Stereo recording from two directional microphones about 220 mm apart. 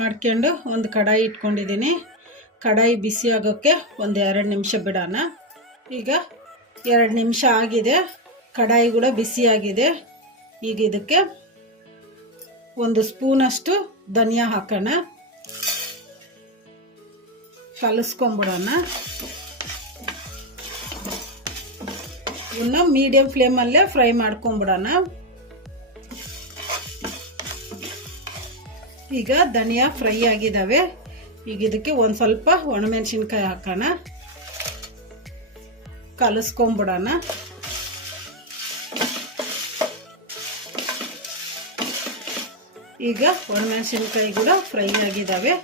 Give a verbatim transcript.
ಮಾಡ್ಕೊಂಡು ಒಂದು ಕಡಾಯಿ ಇಟ್ಕೊಂಡಿದ್ದೀನಿ. ಕಡಾಯಿ ಬಿಸಿ ಆಗೋಕ್ಕೆ ಒಂದು ಎರಡು ನಿಮಿಷ ಬಿಡೋಣ. ಈಗ ಎರಡು ನಿಮಿಷ ಆಗಿದೆ, ಕಡಾಯಿ ಕೂಡ ಬಿಸಿಯಾಗಿದೆ. ಈಗ ಇದಕ್ಕೆ ಒಂದು ಸ್ಪೂನಷ್ಟು ಧನಿಯಾ ಹಾಕೋಣ, ಕಲಿಸ್ಕೊಂಬಿಡೋಣ. ಇವನ್ನ ಮೀಡಿಯಂ ಫ್ಲೇಮಲ್ಲೇ ಫ್ರೈ ಮಾಡ್ಕೊಂಬಿಡೋಣ. ಈಗ ಧನಿಯಾ ಫ್ರೈ ಆಗಿದ್ದಾವೆ. ಈಗ ಇದಕ್ಕೆ ಒಂದು ಸ್ವಲ್ಪ ಒಣಮೆಣಸಿನ್ಕಾಯಿ ಹಾಕೋಣ, ಕಲಿಸ್ಕೊಂಬಿಡೋಣ. ಈಗ ಒಣಮೆಣಸಿನ್ಕಾಯಿ ಕೂಡ ಫ್ರೈ ಆಗಿದ್ದಾವೆ.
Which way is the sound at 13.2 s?
30° right (ahead or behind).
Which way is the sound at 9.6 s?
90° right.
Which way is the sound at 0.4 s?
90° right.